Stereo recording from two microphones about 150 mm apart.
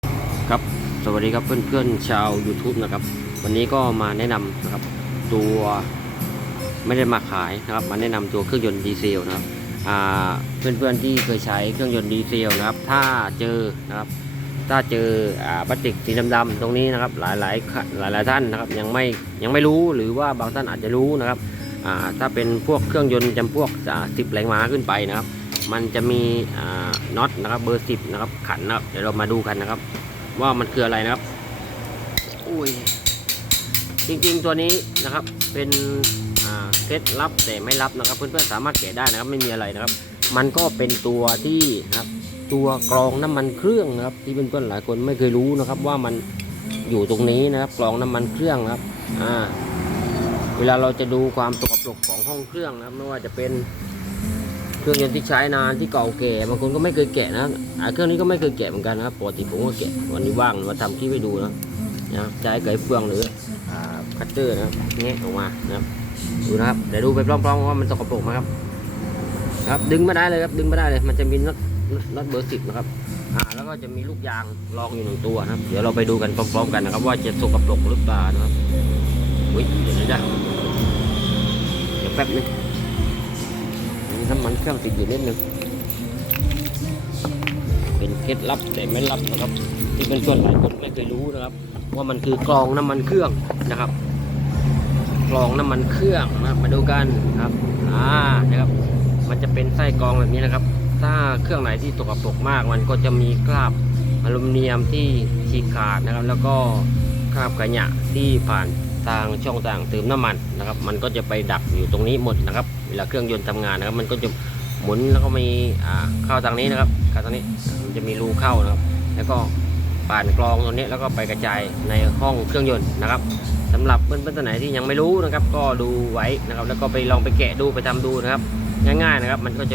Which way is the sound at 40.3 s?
20° left (ahead or behind).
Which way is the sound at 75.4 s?
10° left (ahead or behind).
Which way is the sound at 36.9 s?
10° left (ahead or behind).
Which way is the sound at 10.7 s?
15° right (ahead or behind).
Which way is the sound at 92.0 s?
40° left (ahead or behind).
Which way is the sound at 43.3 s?
30° left (ahead or behind).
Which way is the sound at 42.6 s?
20° left (ahead or behind).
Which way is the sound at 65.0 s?
25° left (ahead or behind).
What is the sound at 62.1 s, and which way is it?
Speech, 40° left (ahead or behind).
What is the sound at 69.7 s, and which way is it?
Speech, centre (ahead or behind).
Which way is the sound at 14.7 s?
Centre (ahead or behind).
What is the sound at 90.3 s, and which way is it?
Speech, 45° left (ahead or behind).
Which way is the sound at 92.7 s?
Centre (ahead or behind).